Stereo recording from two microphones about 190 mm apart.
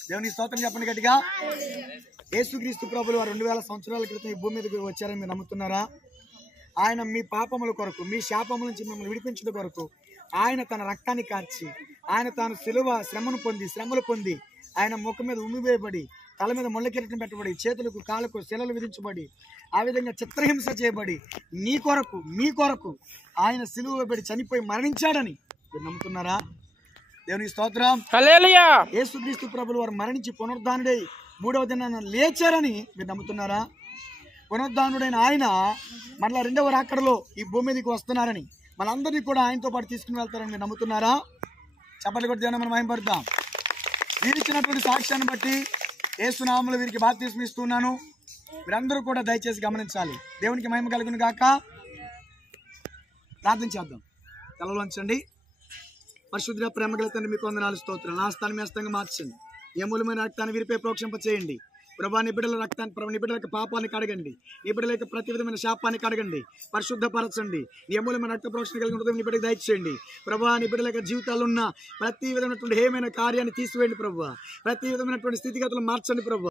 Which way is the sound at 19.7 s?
Centre (ahead or behind).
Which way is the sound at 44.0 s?
25° left (ahead or behind).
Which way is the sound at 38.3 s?
Centre (ahead or behind).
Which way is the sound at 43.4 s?
15° left (ahead or behind).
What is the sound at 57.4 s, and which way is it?
A man's voice, centre (ahead or behind).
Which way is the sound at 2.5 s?
10° left (ahead or behind).